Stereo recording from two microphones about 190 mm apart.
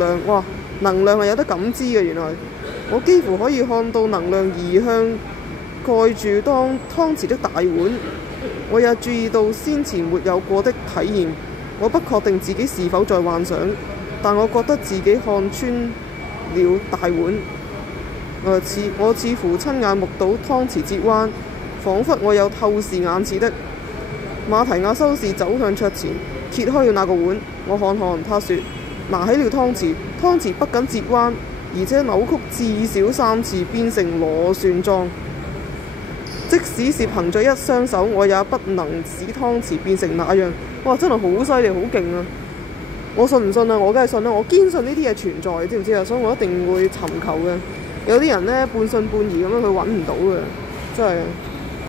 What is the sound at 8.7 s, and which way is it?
Speech, 15° left (ahead or behind).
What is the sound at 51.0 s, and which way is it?
Speech, 25° left (ahead or behind).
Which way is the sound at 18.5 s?
15° left (ahead or behind).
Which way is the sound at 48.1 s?
20° left (ahead or behind).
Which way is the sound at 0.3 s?
15° left (ahead or behind).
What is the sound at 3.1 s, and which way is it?
Speech, 15° left (ahead or behind).